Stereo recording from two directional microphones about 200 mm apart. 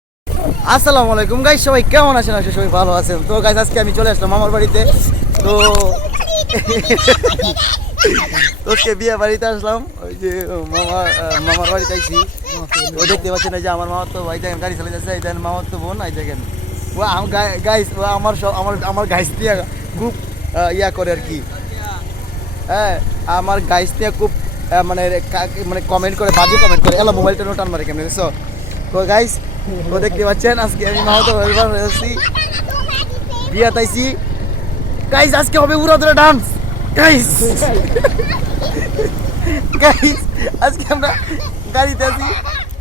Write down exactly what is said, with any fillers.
আসসালামু আলাইকুম গাইস, সবাই কেমন আছেন? আশা সবাই ভালো আছেন। তো গাইস আজকে আমি চলে আসলাম মামার বাড়িতে। তো তোকে বিয়ে বাড়িতে আসলাম, ওই যে মামা মামার বাড়িতে আইছি। ও দেখতে পাচ্ছেন এই যে আমার মামার তো ভাই দেখেন গাড়ি চালিয়ে যাচ্ছে, এই দেখেন মামার তো বোন এই দেখেন ও গাইস ও আমার সব আমার আমার গাইস দিয়ে খুব ইয়া করে আর কি, হ্যাঁ আমার গাইস দিয়ে খুব মানে মানে কমেন্ট করে, বাজে কমেন্ট করে, এলা মোবাইলটা টান মারে কেমন দেখছো। তো গাইস ও দেখতে পাচ্ছেন আজকে আমি মামাতো হয়েছি বিয়া তাইছি গাইস। আজকে হবে উড়াদুরা ডান্স গাইস। গাইস আজকে আমরা গাড়িতে আছি,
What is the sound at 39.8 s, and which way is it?
Speech, 15° right (ahead or behind).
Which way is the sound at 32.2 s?
40° left (ahead or behind).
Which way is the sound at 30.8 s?
40° left (ahead or behind).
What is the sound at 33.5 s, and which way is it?
Speech, 10° right (ahead or behind).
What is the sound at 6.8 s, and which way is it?
Speech, 30° left (ahead or behind).